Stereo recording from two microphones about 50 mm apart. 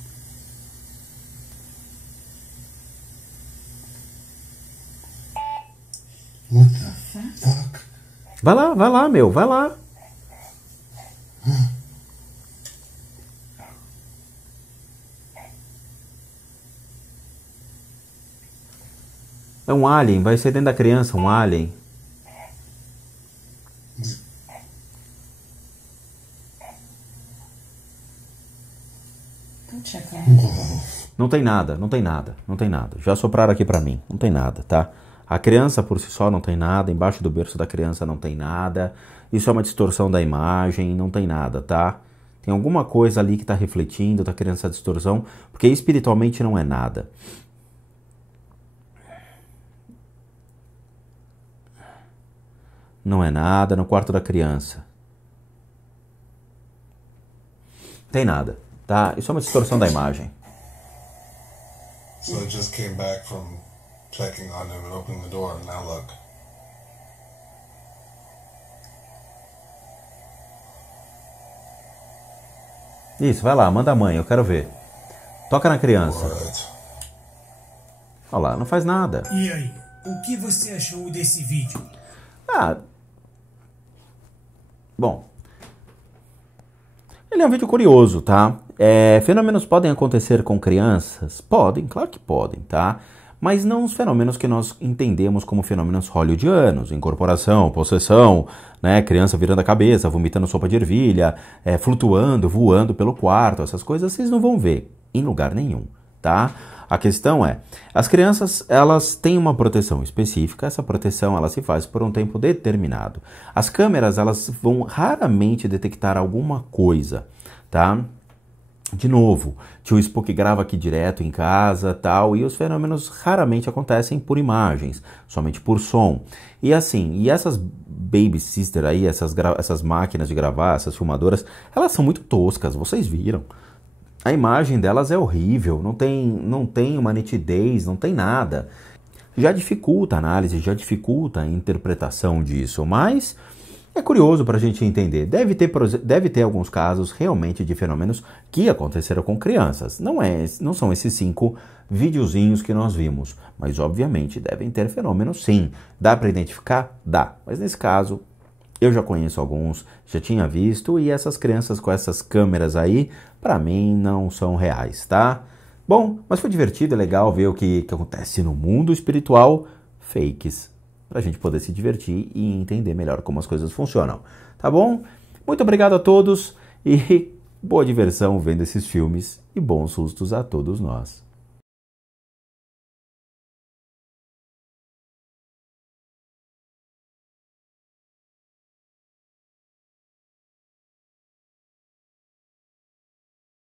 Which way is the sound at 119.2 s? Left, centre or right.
Right.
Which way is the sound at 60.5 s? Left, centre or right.
Left.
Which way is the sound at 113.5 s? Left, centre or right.
Right.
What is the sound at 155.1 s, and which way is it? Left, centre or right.
Speech, centre.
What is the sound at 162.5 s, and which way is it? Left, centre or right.
Speech, centre.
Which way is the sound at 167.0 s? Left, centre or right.
Centre.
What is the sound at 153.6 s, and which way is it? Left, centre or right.
Speech, right.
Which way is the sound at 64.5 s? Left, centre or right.
Left.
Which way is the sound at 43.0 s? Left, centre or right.
Right.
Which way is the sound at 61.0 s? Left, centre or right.
Left.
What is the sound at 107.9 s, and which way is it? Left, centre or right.
Speech, centre.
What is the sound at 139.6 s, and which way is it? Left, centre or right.
Speech, right.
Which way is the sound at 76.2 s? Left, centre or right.
Left.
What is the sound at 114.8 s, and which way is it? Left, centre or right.
Speech, right.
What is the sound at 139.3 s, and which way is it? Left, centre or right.
Speech, centre.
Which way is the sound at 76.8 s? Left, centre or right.
Left.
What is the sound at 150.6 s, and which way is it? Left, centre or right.
Speech, right.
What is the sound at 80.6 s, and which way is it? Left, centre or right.
Speech, left.